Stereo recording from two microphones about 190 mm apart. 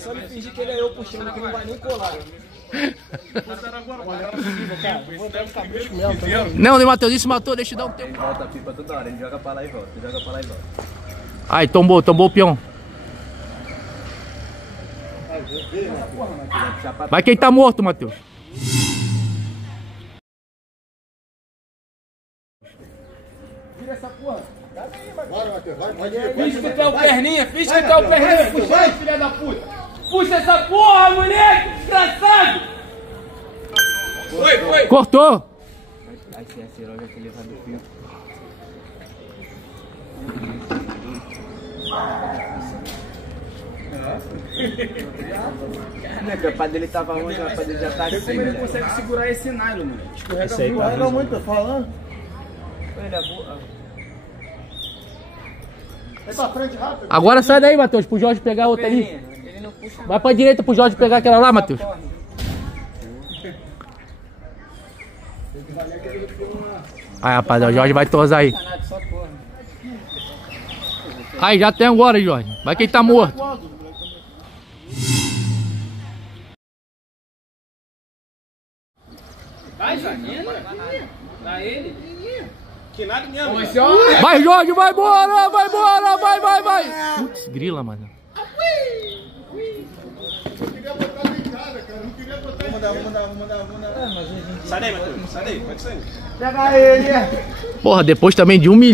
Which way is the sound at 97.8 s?
5° right (ahead or behind).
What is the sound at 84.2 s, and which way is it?
A man's voice, 5° right (ahead or behind).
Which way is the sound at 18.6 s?
Centre (ahead or behind).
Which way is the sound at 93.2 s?
70° left (ahead or behind).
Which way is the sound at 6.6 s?
5° right (ahead or behind).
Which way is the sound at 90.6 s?
25° right (ahead or behind).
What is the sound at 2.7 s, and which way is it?
A man's voice, 5° right (ahead or behind).